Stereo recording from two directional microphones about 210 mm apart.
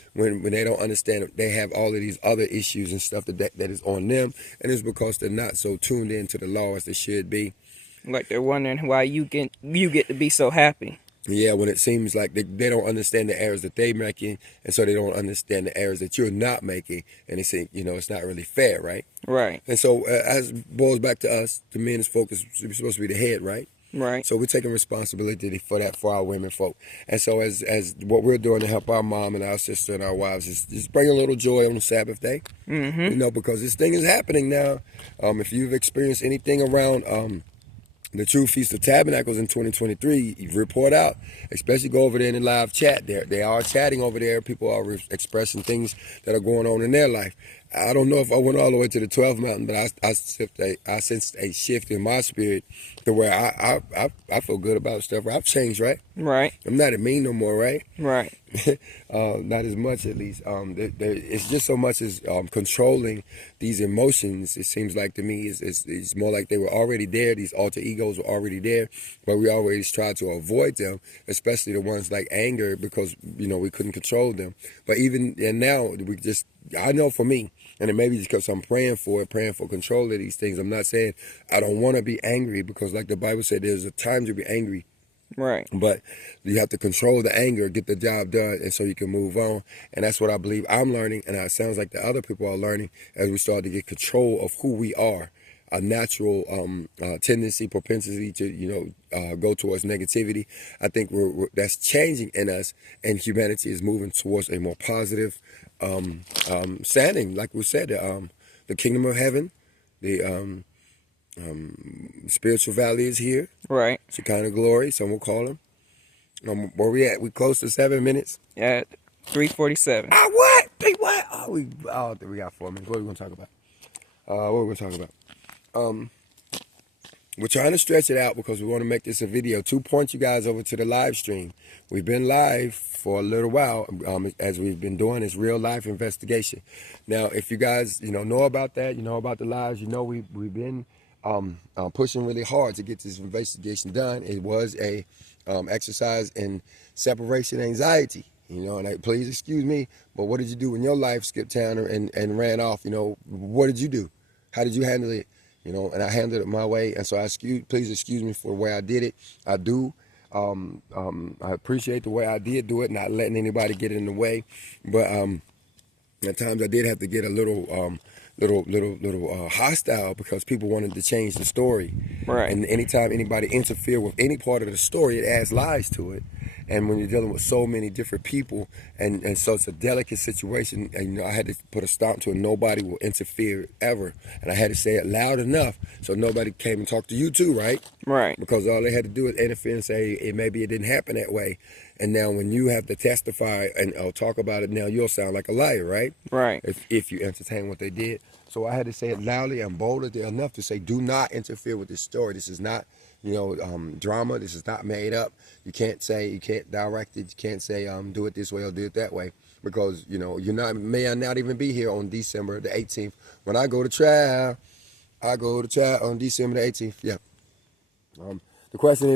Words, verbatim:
when when they don't understand they have all of these other issues and stuff that, that that is on them, and it's because they're not so tuned into the law as they should be. Like they're wondering why you get you get to be so happy. Yeah, when it seems like they, they don't understand the errors that they're making, and so they don't understand the errors that you're not making, and they think, you know, it's not really fair, right? Right. And so uh, as it boils back to us, the men is focused, we're supposed to be the head, right? Right. So we're taking responsibility for that for our women folk. And so as as what we're doing to help our mom and our sister and our wives is just bring a little joy on the Sabbath day. Mm-hmm. You know, because this thing is happening now. Um, if you've experienced anything around um, the True Feast of Tabernacles in twenty twenty-three, you report out. Especially go over there in the live chat. They're, they are chatting over there. People are re- expressing things that are going on in their life. I don't know if I went all the way to the twelfth mountain, but I I, a, I sensed a shift in my spirit to where I, I, I, I feel good about stuff. I've changed, right? Right. I'm not a mean no more, right? Right. uh, not as much, at least. Um, there, there, it's just so much as um, controlling these emotions. It seems like to me it's, it's, it's more like they were already there. These alter egos were already there, but we always tried to avoid them, especially the ones like anger, because you know we couldn't control them. But even and now we just. I know for me, and it may be because I'm praying for it, praying for control of these things. I'm not saying I don't want to be angry, because like the Bible said, there's a time to be angry. Right. But you have to control the anger, get the job done, and so you can move on. And that's what I believe I'm learning, and it sounds like the other people are learning as we start to get control of who we are. A natural um, uh, tendency, propensity to, you know, uh, go towards negativity. I think we're, we're, that's changing in us, and humanity is moving towards a more positive um, um, standing. Like we said, um, the kingdom of heaven, the um, um, spiritual valley is here. Right. Shekinah glory, some will call them. Um, where we at? We close to seven minutes? At three forty-seven. Ah, what? Three what? Oh, we, oh, we got four minutes. What are we going to talk about? Uh, what are we going to talk about? Um, we're trying to stretch it out because we want to make this a video to point you guys over to the live stream. We've been live for a little while, um, as we've been doing this real life investigation. Now, if you guys, you know, know about that, you know about the lives, you know, we, we've been um, uh, pushing really hard to get this investigation done. It was a um, exercise in separation anxiety. You know, and I, please excuse me, but what did you do when your life skipped town and, and ran off? You know, what did you do? How did you handle it? You know, and I handled it my way, and so I excuse, please excuse me for the way I did it. I do, um, um, I appreciate the way I did do it, not letting anybody get in the way. But um, at times I did have to get a little, um, little, little, little uh, hostile because people wanted to change the story. Right. And anytime anybody interfered with any part of the story, it adds lies to it. And when you're dealing with so many different people, and, and so it's a delicate situation, and you know, I had to put a stop to it. Nobody will interfere ever. And I had to say it loud enough so nobody came and talked to you too, right? Right. Because all they had to do is interfere and say, it, maybe it didn't happen that way. And now when you have to testify and uh, talk about it, now you'll sound like a liar, right? Right. If, if you entertain what they did. So I had to say it loudly and boldly enough to say, do not interfere with this story. This is not, you know, um, drama. This is not made up. You can't say, you can't direct it. You can't say, um, do it this way or do it that way. Because, you know, you not may not even be here on December the eighteenth. When I go to trial, I go to trial on December the eighteenth. Yeah. Um, the question is,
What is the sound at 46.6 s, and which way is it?
Speech, 55° left (ahead or behind).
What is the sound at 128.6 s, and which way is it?
Speech, 45° left (ahead or behind).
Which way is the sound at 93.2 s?
50° left (ahead or behind).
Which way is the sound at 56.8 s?
45° left (ahead or behind).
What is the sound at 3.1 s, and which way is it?
Speech, 35° left (ahead or behind).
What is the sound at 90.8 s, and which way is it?
Speech, 55° left (ahead or behind).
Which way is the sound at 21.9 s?
75° left (ahead or behind).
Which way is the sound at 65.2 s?
55° left (ahead or behind).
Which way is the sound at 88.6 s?
65° left (ahead or behind).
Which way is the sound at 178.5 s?
30° left (ahead or behind).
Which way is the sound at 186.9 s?
45° left (ahead or behind).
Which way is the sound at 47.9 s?
70° left (ahead or behind).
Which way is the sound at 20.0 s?
50° left (ahead or behind).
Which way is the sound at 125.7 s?
60° left (ahead or behind).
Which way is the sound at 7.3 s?
55° left (ahead or behind).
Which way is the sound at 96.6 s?
60° left (ahead or behind).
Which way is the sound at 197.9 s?
25° left (ahead or behind).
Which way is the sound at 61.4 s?
25° left (ahead or behind).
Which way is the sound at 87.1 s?
50° left (ahead or behind).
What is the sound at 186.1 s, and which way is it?
Speech, 60° left (ahead or behind).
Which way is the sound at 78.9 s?
35° left (ahead or behind).